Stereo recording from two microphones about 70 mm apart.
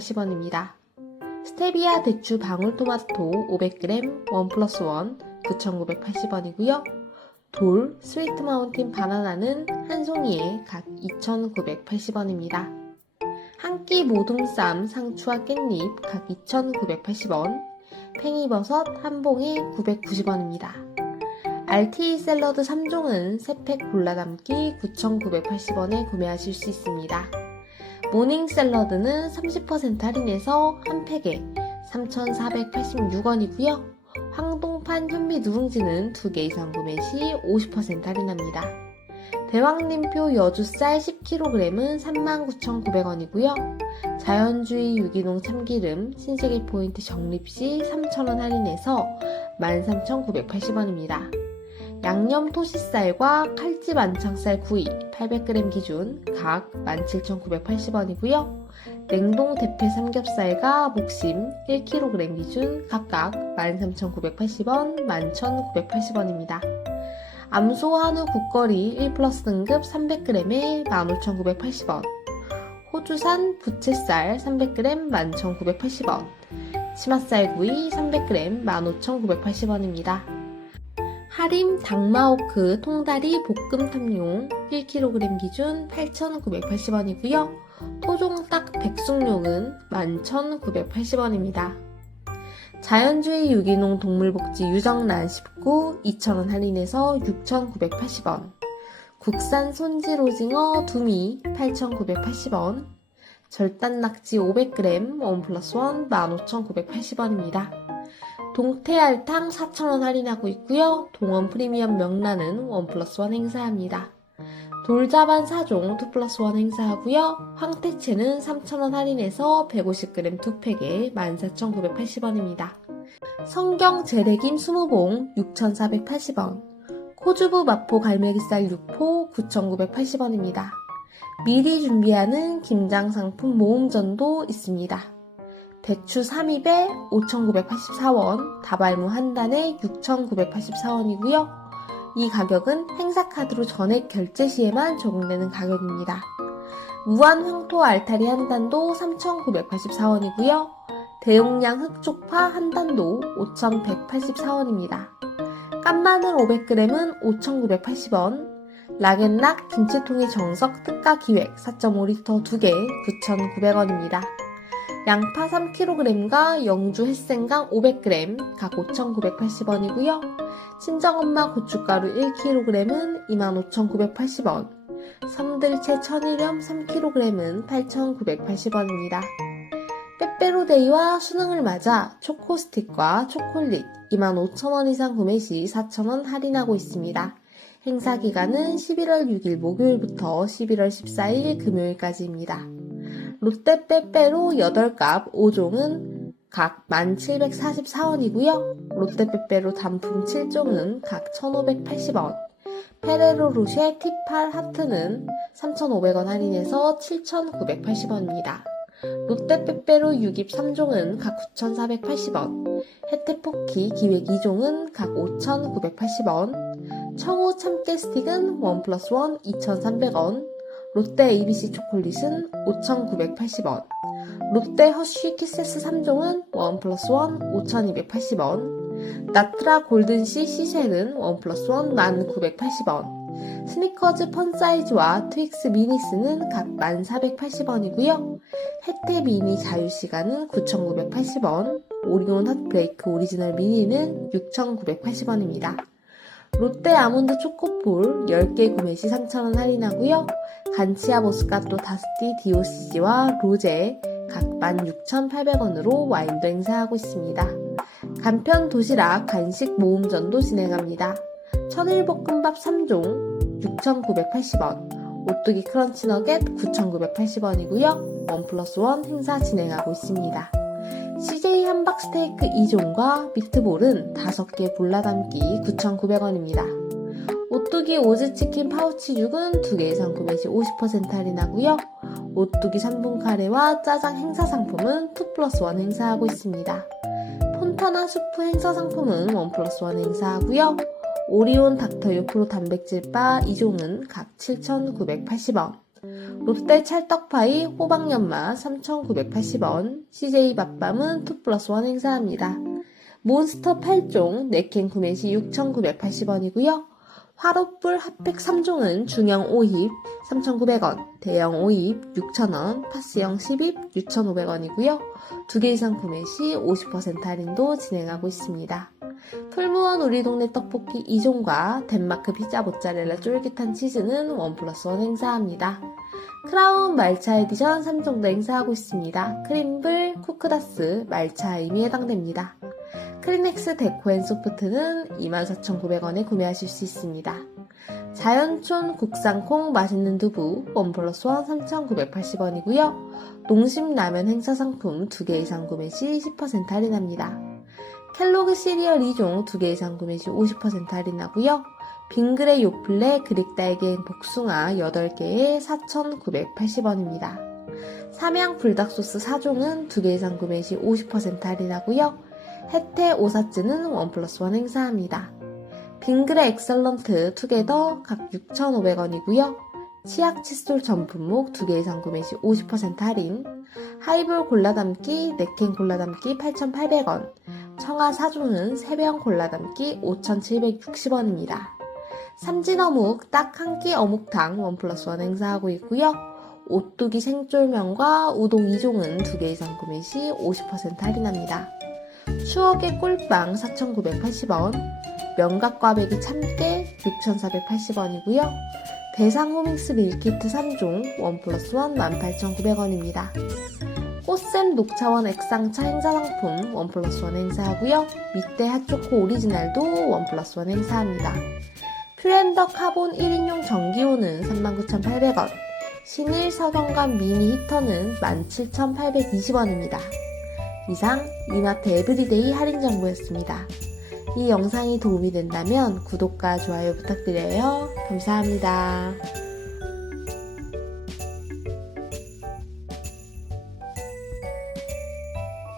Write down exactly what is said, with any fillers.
십 원입니다. 스테비아 대추 방울토마토 오백 그램 일 플러스 일 구천구백팔십 원이고요. 돌 스위트 마운틴 바나나는 한 송이에 각 이천구백팔십 원입니다. 한 끼 모둠쌈 상추와 깻잎 각 이천구백팔십 원, 팽이버섯 한 봉에 구백구십 원입니다. 알티이 샐러드 삼 종은 세 팩 골라 담기 구천구백팔십 원에 구매하실 수 있습니다. 모닝 샐러드는 삼십 퍼센트 할인해서 한 팩에 삼천사백팔십육 원이고요. 황동판 현미 누룽지는 두 개 이상 구매 시 오십 퍼센트 할인합니다. 대왕림표 여주쌀 십 킬로그램은 삼만 구천구백 원이고요. 자연주의 유기농 참기름 신세계 포인트 적립 시 삼천 원 할인해서 만 삼천구백팔십 원입니다. 양념 토시쌀과 칼집 안창살 구이 팔백 그램 기준 각 만 칠천구백팔십 원이고요. 냉동 대패 삼겹살과 목심 일 킬로그램 기준 각각 만 삼천구백팔십 원, 만 천구백팔십 원입니다. 암소 한우 국거리 일 플러스 등급 삼백 그램에 만 오천구백팔십 원, 호주산 부채살 삼백 그램 만 천구백팔십 원, 치맛살구이 삼백 그램 만 오천구백팔십 원입니다. 하림 닭마호크 통다리 볶음탕용 일 킬로그램 기준 팔천구백팔십 원이고요. 토종닭 백숙용은 만 천구백팔십 원입니다. 자연주의 유기농 동물복지 유정란 십구 이천 원 할인해서 육천구백팔십 원, 국산 손질 오징어 두미 팔천구백팔십 원, 절단낙지 오백 그램 일 플러스 일 만 오천구백팔십 원입니다. 동태알탕 사천 원 할인하고 있고요. 동원 프리미엄 명란은 일 플러스 일 행사합니다. 돌자반 사 종 이 플러스 일 행사하고요. 황태채는 삼천 원 할인해서 백오십 그램 이 팩에 만 사천구백팔십 원입니다. 성경 재래김 이십 봉 육천사백팔십 원, 코주부 마포 갈매기살 육 포 구천구백팔십 원입니다. 미리 준비하는 김장 상품 모음전도 있습니다. 배추 삼 입에 오천구백팔십사 원, 다발무 한 단에 육천구백팔십사 원이고요. 이 가격은 행사카드로 전액 결제 시에만 적용되는 가격입니다. 무한 황토 알타리 한 단도 삼천구백팔십사 원이고요. 대용량 흑쪽파 한 단도 오천백팔십사 원입니다. 깐마늘 오백 그램은 오천구백팔십 원, 락앤락 김치통의 정석 특가 기획 사 점 오 리터 두 개 구천구백 원입니다. 양파 삼 킬로그램과 영주 햇생강 오백 그램 각 오천구백팔십 원이고요. 친정엄마 고춧가루 일 킬로그램은 이만 오천구백팔십 원, 섬들채 천일염 삼 킬로그램은 팔천구백팔십 원입니다. 빼빼로데이와 수능을 맞아 초코스틱과 초콜릿 이만 오천 원 이상 구매 시 사천 원 할인하고 있습니다. 행사 기간은 십일월 육 일 목요일부터 십일월 십사 일 금요일까지입니다. 롯데 빼빼로 여덟 갑 오 종은 각 만 칠백사십사 원이고요. 롯데 빼빼로 단품 칠 종은 각 천오백팔십 원, 페레로 로쉐 티 팔 하트는 삼천오백 원 할인해서 칠천구백팔십 원입니다. 롯데 빼빼로 육 입 삼 종은 각 구천사백팔십 원, 혜태포키 기획 이 종은 각 오천구백팔십 원, 청우 참깨 스틱은 일 플러스 일 이천삼백 원, 롯데 에이비씨 초콜릿은 오천구백팔십 원, 롯데 허쉬 키세스 삼 종은 일 플러스 일 오천이백팔십 원, 나트라 골든씨 씨쉘은 일 플러스 일 만 구백팔십 원, 스니커즈 펀사이즈와 트윅스 미니스는 각 만 사백팔십 원이고요. 혜태 미니 자유시간은 구천구백팔십 원, 오리온 핫브레이크 오리지널 미니는 육천구백팔십 원입니다. 롯데 아몬드 초코볼 열 개 구매 시 삼천 원 할인하고요. 간치아 모스카토 다스티 디오씨지와 로제 각 만 육천팔백 원으로 와인도 행사하고 있습니다. 간편 도시락 간식 모음전도 진행합니다. 천일볶음밥 삼 종 육천구백팔십 원, 오뚜기 크런치 너겟 구천구백팔십 원이고요. 일 플러스 일 행사 진행하고 있습니다. 씨제이 함박스테이크 이 종과 미트볼은 다섯 개 골라담기 구천구백 원입니다. 오뚜기 오즈치킨 파우치죽은 두 개 이상 구매 시 오십 퍼센트 할인하고요. 오뚜기 삼 분 카레와 짜장 행사 상품은 이 플러스 일 행사하고 있습니다. 폰타나 수프 행사 상품은 일 플러스 일 행사하고요. 오리온 닥터 요프로 단백질바 이 종은 각 칠천구백팔십 원, 롯데 찰떡파이 호박연마 삼천구백팔십 원, 씨제이 밥밤은 이 플러스 일 행사합니다. 몬스터 팔 종 네 캔 구매 시 육천구백팔십 원이고요. 화롯불 핫팩 삼 종은 중형 오 입 삼천구백 원, 대형 오 입 육천 원, 파스형 십 입 육천오백 원이고요. 두 개 이상 구매 시 오십 퍼센트 할인도 진행하고 있습니다. 풀무원 우리 동네 떡볶이 이 종과 덴마크 피자 모짜렐라 쫄깃한 치즈는 일 플러스 일 행사합니다. 크라운 말차 에디션 삼 종도 행사하고 있습니다. 크림블, 쿠크다스, 말차 아임이 해당됩니다. 크리넥스 데코앤소프트는 이만 사천구백 원에 구매하실 수 있습니다. 자연촌 국산콩 맛있는 두부 일 플러스 일 삼천구백팔십 원이고요. 농심라면 행사 상품 두 개 이상 구매 시 십 퍼센트 할인합니다. 켈로그 시리얼 이 종 두 개 이상 구매 시 오십 퍼센트 할인하고요. 빙그레 요플레 그릭달갱 복숭아 여덟 개에 사천구백팔십 원입니다. 삼양 불닭소스 사 종은 두 개 이상 구매 시 오십 퍼센트 할인하고요. 혜태 오사츠는 일 플러스 일 행사합니다. 빙그레 엑설런트 투게더 각 육천오백 원이고요. 치약 칫솔 전 품목 두 개 이상 구매 시 오십 퍼센트 할인, 하이볼 골라담기 네 캔 골라담기 팔천팔백 원, 청아 사 종은 세 병 골라담기 오천칠백육십 원입니다. 삼진어묵 딱 한 끼 어묵탕 일 플러스 일 행사하고 있고요. 오뚜기 생쫄면과 우동 이 종은 두 개 이상 구매 시 오십 퍼센트 할인합니다. 추억의 꿀빵 사천구백팔십 원, 명각꽈배기 참깨 육천사백팔십 원이고요. 대상 호밍스 밀키트 삼 종 일 플러스 일 만 팔천구백 원입니다. 꽃샘 녹차원 액상차 행사 상품 일 플러스 일 행사하고요. 밑대 핫초코 오리지널도 일 플러스 일 행사합니다. 퓨렌더 카본 일 인용 전기호는 삼만 구천팔백 원, 신일 석영감 미니 히터는 만 칠천팔백이십 원입니다. 이상 이마트 에브리데이 할인 정보였습니다. 이 영상이 도움이 된다면 구독과 좋아요 부탁드려요. 감사합니다.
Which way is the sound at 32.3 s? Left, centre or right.
Right.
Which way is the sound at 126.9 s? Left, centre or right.
Right.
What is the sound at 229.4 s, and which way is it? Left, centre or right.
A woman's voice, right.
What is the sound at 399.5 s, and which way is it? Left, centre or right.
Speech, right.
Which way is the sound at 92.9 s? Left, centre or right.
Right.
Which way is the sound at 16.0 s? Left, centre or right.
Right.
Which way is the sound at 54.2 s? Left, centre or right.
Right.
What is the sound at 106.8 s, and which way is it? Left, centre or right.
Speech, right.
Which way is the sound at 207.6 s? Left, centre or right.
Right.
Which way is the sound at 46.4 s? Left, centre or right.
Right.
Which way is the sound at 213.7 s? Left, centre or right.
Right.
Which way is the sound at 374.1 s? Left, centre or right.
Right.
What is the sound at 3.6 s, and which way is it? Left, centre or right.
Speech, right.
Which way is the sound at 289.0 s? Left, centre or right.
Right.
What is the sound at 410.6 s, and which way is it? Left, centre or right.
Speech, right.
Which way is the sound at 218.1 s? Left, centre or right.
Right.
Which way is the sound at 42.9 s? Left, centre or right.
Right.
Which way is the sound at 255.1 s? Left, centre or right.
Right.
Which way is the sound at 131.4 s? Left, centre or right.
Right.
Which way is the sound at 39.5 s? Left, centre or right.
Right.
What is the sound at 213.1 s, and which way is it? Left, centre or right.
Music, right.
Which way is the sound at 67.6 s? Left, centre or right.
Right.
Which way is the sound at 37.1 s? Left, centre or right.
Right.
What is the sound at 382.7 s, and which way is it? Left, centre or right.
A woman's voice, right.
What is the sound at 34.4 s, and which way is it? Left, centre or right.
Music, right.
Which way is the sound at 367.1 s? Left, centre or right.
Right.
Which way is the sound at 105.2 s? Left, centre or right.
Right.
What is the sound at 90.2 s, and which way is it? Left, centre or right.
Speech, right.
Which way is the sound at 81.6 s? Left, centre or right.
Right.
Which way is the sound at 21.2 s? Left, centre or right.
Right.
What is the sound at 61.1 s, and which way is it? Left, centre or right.
Speech, right.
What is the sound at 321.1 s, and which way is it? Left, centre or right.
A woman's voice, right.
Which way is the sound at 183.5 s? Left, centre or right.
Right.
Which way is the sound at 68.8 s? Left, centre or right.
Right.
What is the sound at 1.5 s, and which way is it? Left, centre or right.
Speech, right.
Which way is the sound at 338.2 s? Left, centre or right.
Right.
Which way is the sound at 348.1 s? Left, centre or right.
Right.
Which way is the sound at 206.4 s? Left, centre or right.
Right.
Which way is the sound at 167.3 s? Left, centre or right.
Right.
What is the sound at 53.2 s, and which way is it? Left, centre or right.
Speech, right.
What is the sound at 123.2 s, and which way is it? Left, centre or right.
A child's voice, right.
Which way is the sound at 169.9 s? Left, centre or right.
Right.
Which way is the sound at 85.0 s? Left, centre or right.
Right.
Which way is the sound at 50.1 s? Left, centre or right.
Right.